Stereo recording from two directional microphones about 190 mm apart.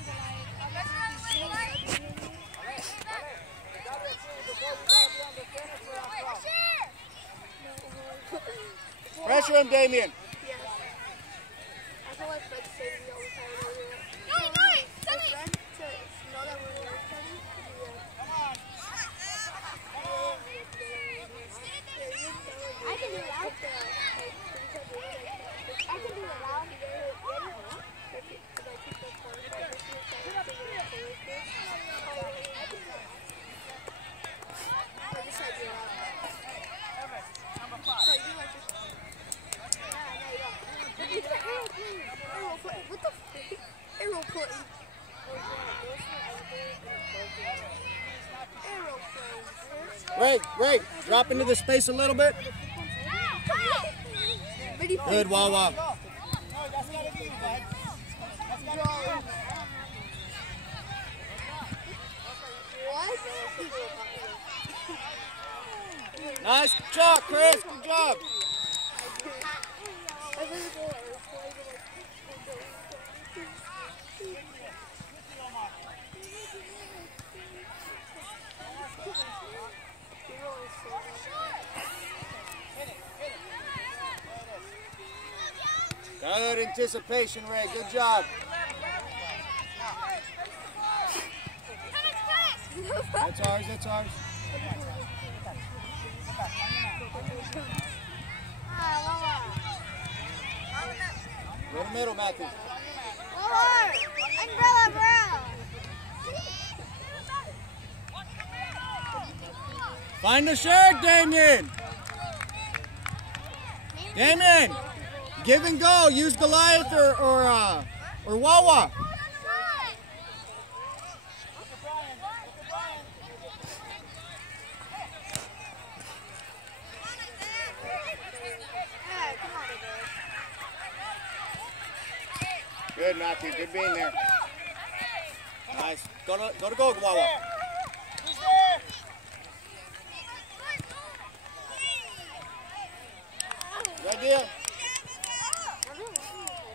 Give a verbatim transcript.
Pressure him, Damien. Yes. I feel like like saving all the time. No, no, no, to know that we're recording. Come on. I can do it loud. I can do it loud. What the frick? Arrow plane. Arrow plane. Right, right. Drop into the space a little bit. Good, Wawa. Nice job, Chris. Good job. Good anticipation, Ray. Good job. That's ours, that's ours. Go to the middle, Matthew. Lower! Umbrella, bro! Find the shirt, Damien! Damien! Give and go. Use Goliath or or uh, or Wawa. Good, Matthew. Good being there. Nice. Go to go to go, Wawa. Good idea.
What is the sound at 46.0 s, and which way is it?
Speech, 55° right (ahead or behind).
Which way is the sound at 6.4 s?
40° right (ahead or behind).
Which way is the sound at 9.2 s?
45° right (ahead or behind).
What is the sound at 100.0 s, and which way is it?
Run, 40° left (ahead or behind).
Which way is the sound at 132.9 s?
50° right (ahead or behind).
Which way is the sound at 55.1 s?
35° right (ahead or behind).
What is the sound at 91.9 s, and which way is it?
Run, 15° right (ahead or behind).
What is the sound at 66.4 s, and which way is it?
Speech, 30° right (ahead or behind).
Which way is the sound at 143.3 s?
40° right (ahead or behind).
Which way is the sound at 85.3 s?
60° left (ahead or behind).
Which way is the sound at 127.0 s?
15° left (ahead or behind).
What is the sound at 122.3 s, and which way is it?
Vehicle, 25° right (ahead or behind).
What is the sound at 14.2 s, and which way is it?
Run, 25° right (ahead or behind).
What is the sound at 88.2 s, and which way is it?
Run, 40° left (ahead or behind).